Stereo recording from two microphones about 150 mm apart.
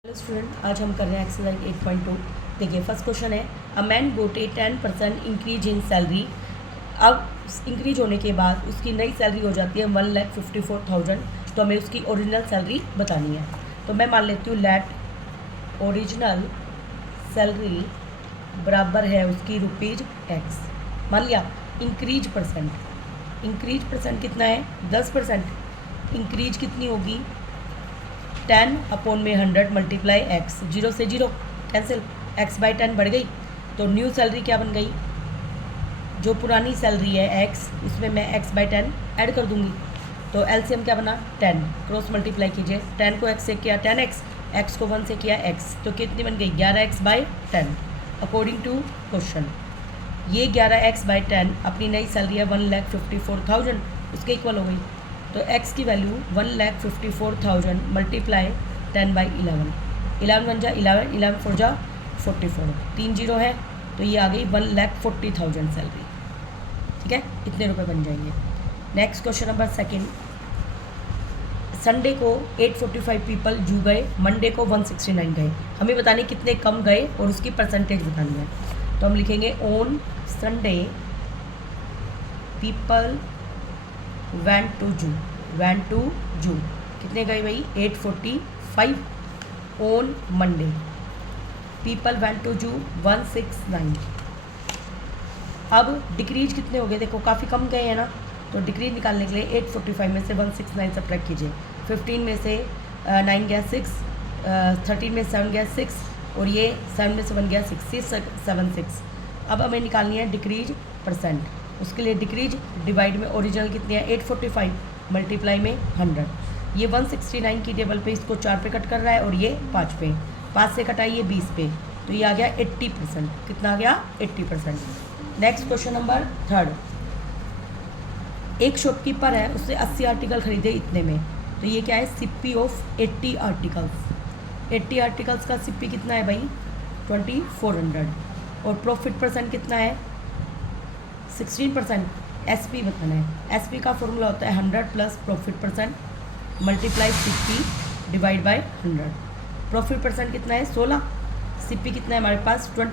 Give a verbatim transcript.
Hello student, आज हम कर रहे हैं एक्सरसाइज एट पॉइंट टू। देखिए फर्स्ट क्वेश्चन है, a man goat A ten percent increase in salary. अब इंक्रीज होने के बाद उसकी नई सैलरी हो जाती है one lakh fifty four thousand. तो हमें उसकी ओरिजिनल सैलरी बतानी है। तो मैं मान लेती हूँ लेट ओरिजिनल सैलरी बराबर है उसकी रुपीज एक्स। मान लिया इंक्रीज परसेंट, इंक्रीज परसेंट कितना है दस परसेंट। इंक्रीज कितनी होगी टेन अपॉन में हंड्रेड मल्टीप्लाई एक्स, जीरो से zero cancel, x by ten बढ़ गई। तो न्यू सैलरी क्या बन गई, जो पुरानी सैलरी है एक्स उसमें मैं एक्स बाई टेन ऐड कर दूंगी। तो एलसीएम क्या बना टेन, क्रॉस मल्टीप्लाई कीजिए, टेन को एक्स से किया टेन एक्स, एक्स को वन से किया एक्स, तो कितनी बन गई ग्यारह x by ten according to question. ये ग्यारह एक्स बाई टेन अपनी नई सैलरी है one lakh fifty four thousand, उसके इक्वल हो गई। तो x की value one lakh fifty four thousand multiply ten by eleven, eleven one जा इलेवन, इलेवन फोर जा फोर्टी फोर, तीन जीरो है तो ये आ गई one lakh forty thousand salary. ठीक है, इतने रुपए बन जाएंगे। Next question number second, Sunday को एट फोर्टी फाइव पीपल जू गए, मंडे को वन सिक्सटी नाइन गए। हमें बताने कितने कम गए और उसकी परसेंटेज बतानी है। तो हम लिखेंगे on Sunday people when to जू, वैन टू जू कितने गए भाई eight forty five. On Monday people when to जू वन सिक्स नाइन। अब डिक्रीज कितने हो गए, देखो काफ़ी कम गए हैं ना। तो डिक्रीज निकालने के लिए एट फोर्टी फाइव में से वन सिक्स नाइन सब्ट्रैक्ट कीजिए, फिफ्टीन में से नाइन गया सिक्स, थर्टीन में सेवन गया सिक्स, और ये सेवन में से वन गया सिक्स, सिक्स सेवन सिक्स। अब हमें निकालनी है डिक्रीज परसेंट। उसके लिए डिक्रीज डिवाइड में ओरिजिनल कितनी है एट फोर्टी फाइव मल्टीप्लाई में हंड्रेड। ये वन सिक्सटी नाइन की टेबल पे इसको चार पे कट कर रहा है और ये पाँच पे, पाँच से कटाइए बीस पे, तो ये आ गया एट्टी परसेंट। कितना आ गया eighty percent. Next question number third, एक शॉपकीपर है उससे अस्सी आर्टिकल खरीदे इतने में, तो ये क्या है CP of eighty articles. Eighty articles का सीपी कितना है भाई ट्वेंटी फोर हंड्रेड, और प्रॉफिट परसेंट कितना है सिक्सटीन परसेंट। एस पी बताना है, एस पी का फॉर्मूला होता है hundred plus profit percent multiply C P divide by hundred. Profit percent कितना है सोलह, सी पी कितना है हमारे पास ट्वेंटी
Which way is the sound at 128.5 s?
65° left (ahead or behind).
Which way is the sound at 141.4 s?
60° left (ahead or behind).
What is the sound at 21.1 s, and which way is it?
Speech, 75° left (ahead or behind).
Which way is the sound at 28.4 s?
75° left (ahead or behind).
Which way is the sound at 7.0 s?
70° left (ahead or behind).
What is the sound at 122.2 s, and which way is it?
A woman's voice, 65° left (ahead or behind).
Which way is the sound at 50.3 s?
75° left (ahead or behind).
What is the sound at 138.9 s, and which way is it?
A woman's voice, 65° left (ahead or behind).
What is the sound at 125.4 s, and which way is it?
A woman's voice, 70° left (ahead or behind).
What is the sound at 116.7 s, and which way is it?
A woman's voice, 70° left (ahead or behind).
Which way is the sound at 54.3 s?
70° left (ahead or behind).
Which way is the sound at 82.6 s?
70° left (ahead or behind).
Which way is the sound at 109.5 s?
65° left (ahead or behind).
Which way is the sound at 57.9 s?
75° left (ahead or behind).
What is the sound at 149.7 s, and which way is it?
A woman's voice, 65° left (ahead or behind).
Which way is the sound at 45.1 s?
75° left (ahead or behind).